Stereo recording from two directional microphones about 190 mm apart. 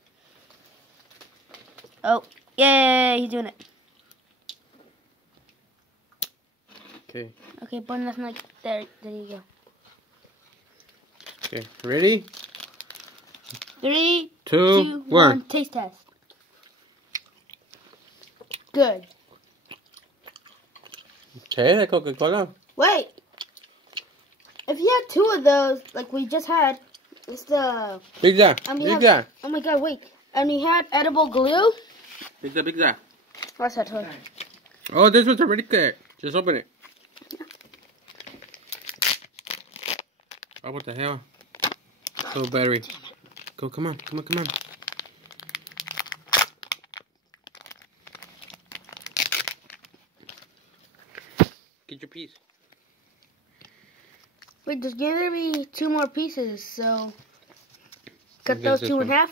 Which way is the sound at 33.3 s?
15° left (ahead or behind).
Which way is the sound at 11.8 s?
20° right (ahead or behind).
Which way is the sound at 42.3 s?
30° right (ahead or behind).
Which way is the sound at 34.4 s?
35° left (ahead or behind).